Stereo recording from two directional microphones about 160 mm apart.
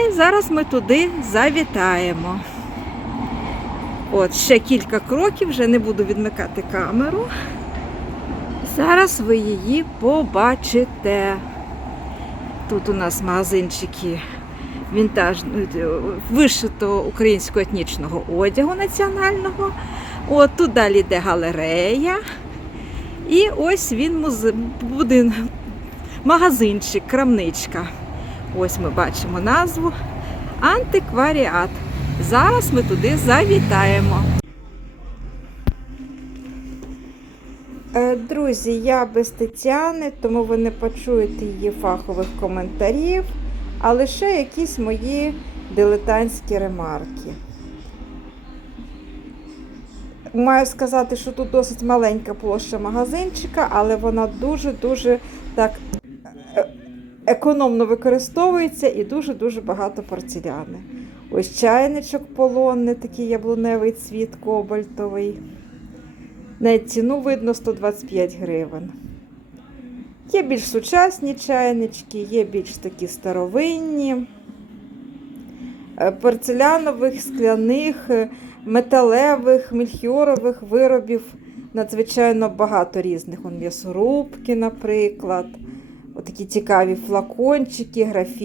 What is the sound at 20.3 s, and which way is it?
Speech, centre (ahead or behind).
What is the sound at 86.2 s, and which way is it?
A woman's voice, 15° right (ahead or behind).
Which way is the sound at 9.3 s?
10° left (ahead or behind).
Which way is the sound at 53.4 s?
10° right (ahead or behind).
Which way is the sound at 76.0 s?
10° right (ahead or behind).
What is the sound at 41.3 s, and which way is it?
A woman's voice, 10° left (ahead or behind).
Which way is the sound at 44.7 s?
10° right (ahead or behind).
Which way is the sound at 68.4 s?
10° right (ahead or behind).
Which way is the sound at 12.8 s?
Centre (ahead or behind).